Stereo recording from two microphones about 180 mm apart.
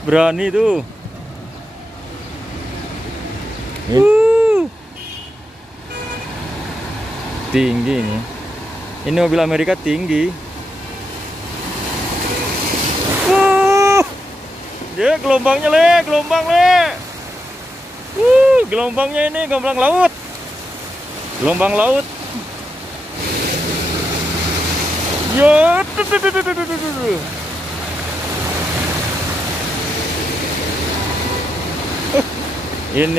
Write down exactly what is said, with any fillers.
Berani tuh. Uh. Tinggi ini. Ini mobil Amerika tinggi. Uh. Dia gelombangnya le, gelombang le. Uh, gelombangnya ini gelombang laut. Gelombang laut. Ya, tuh, tuh, tuh, tuh, tuh, tuh. Ini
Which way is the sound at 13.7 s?
15° right (ahead or behind).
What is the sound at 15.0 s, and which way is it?
Speech, 5° right (ahead or behind).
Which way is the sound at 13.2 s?
5° right (ahead or behind).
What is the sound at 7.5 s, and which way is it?
Speech, 5° right (ahead or behind).